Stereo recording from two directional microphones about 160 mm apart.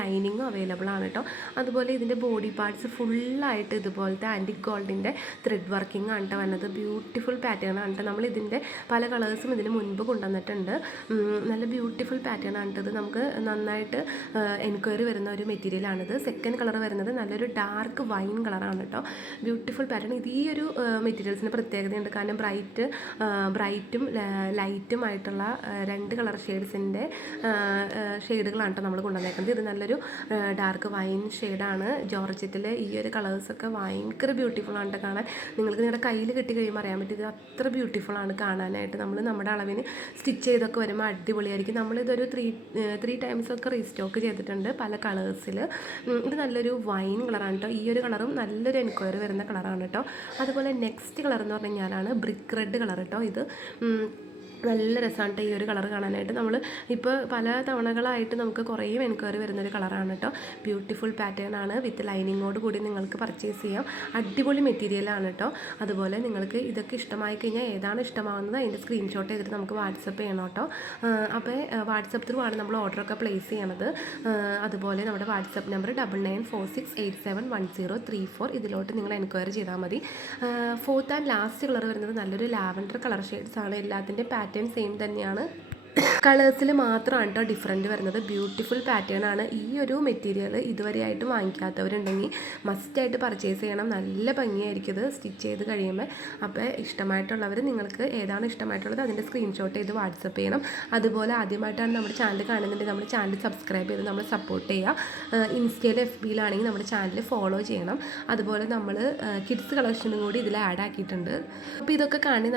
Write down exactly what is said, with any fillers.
ലൈനിങ്ങും അവൈലബിൾ ആണ് കേട്ടോ. അതുപോലെ ഇതിൻ്റെ ബോഡി പാർട്സ് ഫുള്ളായിട്ട് ഇതുപോലത്തെ ആൻറ്റിക് ഗോൾഡിൻ്റെ ത്രെഡ് വർക്കിംഗ് ആണ് കേട്ടോ വന്നത്. ബ്യൂട്ടിഫുൾ പാറ്റേൺ ആണ് കേട്ടോ. നമ്മൾ ഇതിൻ്റെ പല കളേഴ്സും ഇതിന് മുൻപ് കൊണ്ടുവന്നിട്ടുണ്ട്. നല്ല ബ്യൂട്ടിഫുൾ പാറ്റേൺ ആണ് കേട്ടത്. നമുക്ക് നന്നായിട്ട് എൻക്വയറി വരുന്ന ഒരു മെറ്റീരിയലാണിത്. സെക്കൻഡ് കളർ വരുന്നത് നല്ലൊരു ഡാർക്ക് വൈൻ കളറാണ് കേട്ടോ. Beautiful pattern. ഇത് ഈ ഒരു മെറ്റീരിയൽസിന് പ്രത്യേകതയുണ്ട്. കാരണം ബ്രൈറ്റ് ബ്രൈറ്റും ലൈറ്റും ആയിട്ടുള്ള രണ്ട് കളർ ഷെയ്ഡ്സിൻ്റെ ഷെയ്ഡുകളാണ് കേട്ടോ നമ്മൾ കൊണ്ടുവന്നേക്കുന്നത്. ഇത് നല്ലൊരു ഡാർക്ക് വൈൻ ഷെയ്ഡാണ്. ജോർജറ്റിൽ ഈ ഒരു കളേഴ്സൊക്കെ ഭയങ്കര ബ്യൂട്ടിഫുൾ ആണ് കാണാൻ. നിങ്ങൾക്ക് നിങ്ങളുടെ കയ്യിൽ കിട്ടി കഴിയുമ്പോൾ അറിയാൻ പറ്റും ഇത് അത്ര ബ്യൂട്ടിഫുള്ളാണ് കാണാനായിട്ട്. നമ്മൾ നമ്മുടെ അളവിന് സ്റ്റിച്ച് ചെയ്തൊക്കെ വരുമ്പോൾ അടിപൊളിയായിരിക്കും. നമ്മളിതൊരു ത്രീ ത്രീ ടൈംസൊക്കെ റീസ്റ്റോക്ക് ചെയ്തിട്ടുണ്ട് പല കളേഴ്സിൽ. ഇത് നല്ലൊരു വൈൻ കളറാണ് കേട്ടോ. ഈ ഒരു കളറും നല്ലൊരു എൻക്വയറി വരുന്ന കളറാണ് കേട്ടോ. അതുപോലെ നെക്സ്റ്റ് കളർ എന്ന് പറഞ്ഞു കഴിഞ്ഞാലാണ് ബ്രിക്ക് റെഡ് കളർ കേട്ടോ. ഇത് നല്ല രസമാണ് ഈ ഒരു കളർ കാണാനായിട്ട്. നമ്മൾ ഇപ്പോൾ പല തവണകളായിട്ട് നമുക്ക് കുറേ എൻക്വയറി വരുന്നൊരു കളറാണ് കേട്ടോ. ബ്യൂട്ടിഫുൾ പാറ്റേൺ ആണ്. വിത്ത് ലൈനിങ്ങോട് കൂടി നിങ്ങൾക്ക് പർച്ചേസ് ചെയ്യാം. അടിപൊളി മെറ്റീരിയലാണ് കേട്ടോ. അതുപോലെ നിങ്ങൾക്ക് ഇതൊക്കെ ഇഷ്ടമായി കഴിഞ്ഞാൽ ഏതാണ് ഇഷ്ടമാകുന്നത് അതിൻ്റെ സ്ക്രീൻഷോട്ട് ചെയ്തിട്ട് നമുക്ക് വാട്സപ്പ് ചെയ്യണം കേട്ടോ. അപ്പോൾ വാട്സപ്പ് ത്രൂ ആണ് നമ്മൾ ഓർഡറൊക്കെ പ്ലേസ് ചെയ്യണത്. അതുപോലെ നമ്മുടെ WhatsApp number double nine four six eight seven one zero three four ഇതിലോട്ട് നിങ്ങൾ എൻക്വയറി ചെയ്താൽ മതി. ഫോർത്ത് ആൻഡ് ലാസ്റ്റ് കളർ വരുന്നത് നല്ലൊരു ലാവൻഡർ കളർ ഷെയ്ഡ്സ് ആണ്. എല്ലാത്തിൻ്റെ പാറ്റേൺ സെയിം തന്നെയാണ്. കളേഴ്സിൽ മാത്രമാണ് കേട്ടോ ഡിഫറൻറ്റ് വരുന്നത്. ബ്യൂട്ടിഫുൾ പാറ്റേൺ ആണ്. ഈ ഒരു മെറ്റീരിയൽ ഇതുവരെയായിട്ട് വാങ്ങിക്കാത്തവരുണ്ടെങ്കിൽ മസ്റ്റായിട്ട് പർച്ചേസ് ചെയ്യണം. നല്ല ഭംഗിയായിരിക്കും ഇത് സ്റ്റിച്ച് ചെയ്ത് കഴിയുമ്പോൾ. അപ്പോൾ ഇഷ്ടമായിട്ടുള്ളവർ നിങ്ങൾക്ക് ഏതാണ് ഇഷ്ടമായിട്ടുള്ളത് അതിൻ്റെ സ്ക്രീൻഷോട്ട് ചെയ്ത് വാട്സപ്പ് ചെയ്യണം. അതുപോലെ ആദ്യമായിട്ടാണ് നമ്മുടെ ചാനൽ കാണുന്നുണ്ടെങ്കിൽ നമ്മുടെ ചാനൽ സബ്സ്ക്രൈബ് ചെയ്ത് നമ്മൾ സപ്പോർട്ട് ചെയ്യുക. ഇൻസ്റ്റയിൽ എഫ് ബിയിലാണെങ്കിൽ നമ്മുടെ ചാനൽ ഫോളോ ചെയ്യണം. അതുപോലെ നമ്മൾ കിഡ്സ് കളക്ഷനും കൂടി ഇതിൽ ആഡ് ആക്കിയിട്ടുണ്ട്. അപ്പോൾ ഇതൊക്കെ കാണി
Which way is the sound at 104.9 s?
20° right (ahead or behind).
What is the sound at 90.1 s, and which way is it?
A woman's voice, 20° right (ahead or behind).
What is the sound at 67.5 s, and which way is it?
A woman's voice, 20° right (ahead or behind).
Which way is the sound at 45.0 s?
15° right (ahead or behind).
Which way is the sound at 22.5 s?
15° right (ahead or behind).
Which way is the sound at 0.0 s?
15° right (ahead or behind).